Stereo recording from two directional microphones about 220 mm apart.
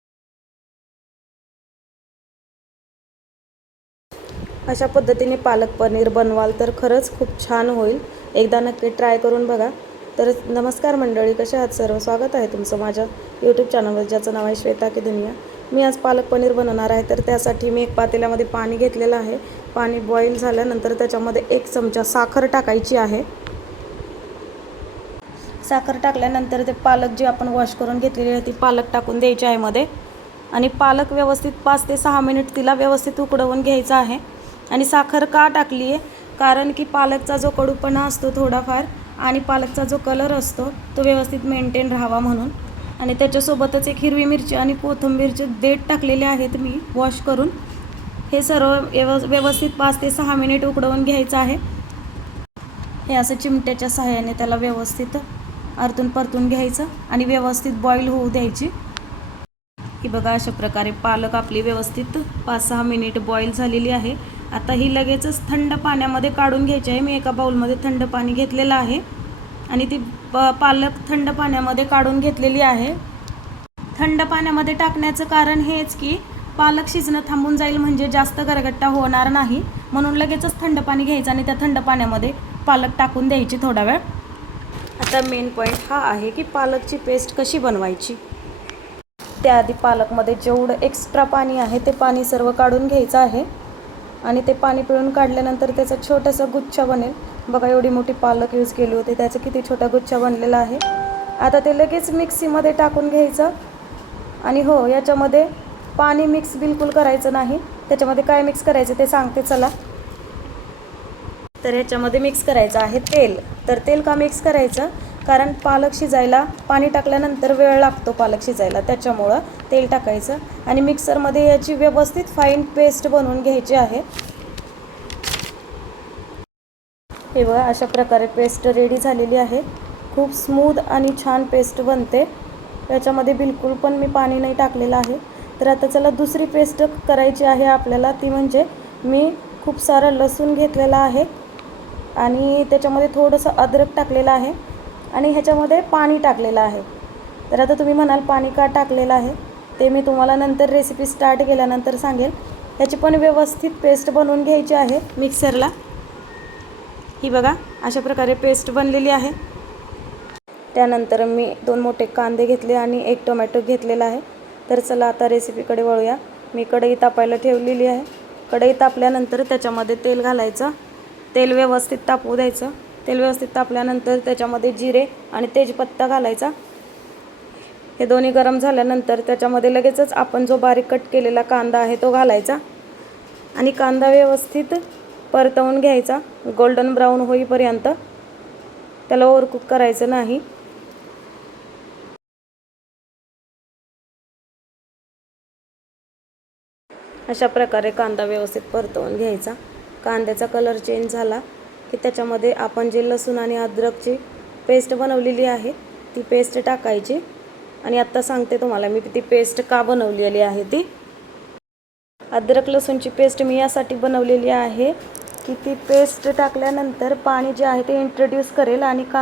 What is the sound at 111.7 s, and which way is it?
A woman's voice, 10° right (ahead or behind).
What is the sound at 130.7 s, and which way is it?
A woman's voice, 15° right (ahead or behind).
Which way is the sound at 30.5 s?
20° right (ahead or behind).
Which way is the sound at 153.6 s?
15° right (ahead or behind).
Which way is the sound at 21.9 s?
15° right (ahead or behind).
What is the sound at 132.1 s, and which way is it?
A woman's voice, 15° right (ahead or behind).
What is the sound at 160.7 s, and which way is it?
A woman's voice, 15° right (ahead or behind).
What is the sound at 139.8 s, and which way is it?
A woman's voice, 15° right (ahead or behind).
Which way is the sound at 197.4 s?
5° right (ahead or behind).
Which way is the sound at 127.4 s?
15° right (ahead or behind).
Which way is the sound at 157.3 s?
15° right (ahead or behind).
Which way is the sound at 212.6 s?
Centre (ahead or behind).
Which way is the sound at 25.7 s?
15° right (ahead or behind).